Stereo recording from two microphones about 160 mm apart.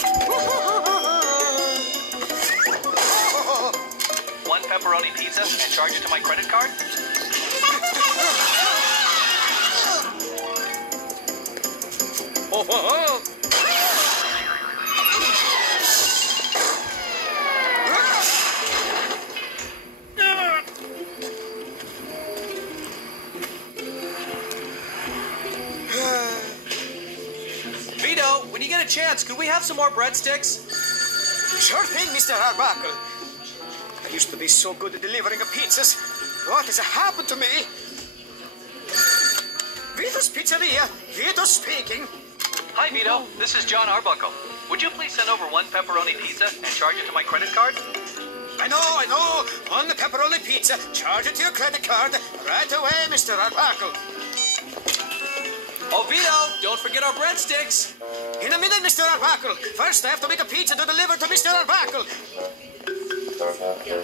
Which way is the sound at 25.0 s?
55° right (ahead or behind).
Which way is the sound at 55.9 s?
60° right (ahead or behind).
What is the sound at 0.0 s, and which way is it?
Music, 60° right (ahead or behind).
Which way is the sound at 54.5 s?
65° right (ahead or behind).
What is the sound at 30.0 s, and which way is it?
Speech, 65° right (ahead or behind).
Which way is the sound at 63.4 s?
50° right (ahead or behind).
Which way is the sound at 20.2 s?
55° right (ahead or behind).